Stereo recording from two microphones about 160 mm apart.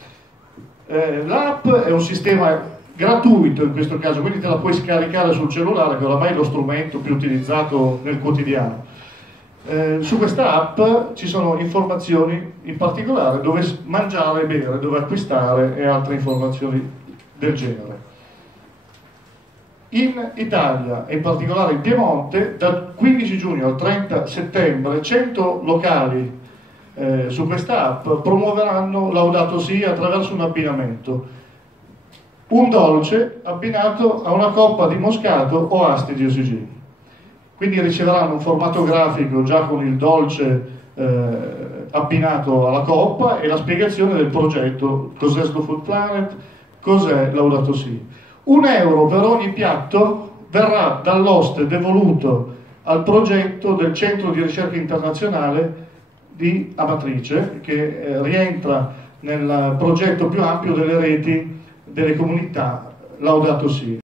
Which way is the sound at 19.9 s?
60° right (ahead or behind).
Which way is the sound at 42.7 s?
60° right (ahead or behind).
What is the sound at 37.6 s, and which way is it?
Speech, 60° right (ahead or behind).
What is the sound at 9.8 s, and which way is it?
A man's voice, 60° right (ahead or behind).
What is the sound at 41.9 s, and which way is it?
Speech, 60° right (ahead or behind).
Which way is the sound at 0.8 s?
60° right (ahead or behind).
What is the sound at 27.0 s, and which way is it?
Speech, 60° right (ahead or behind).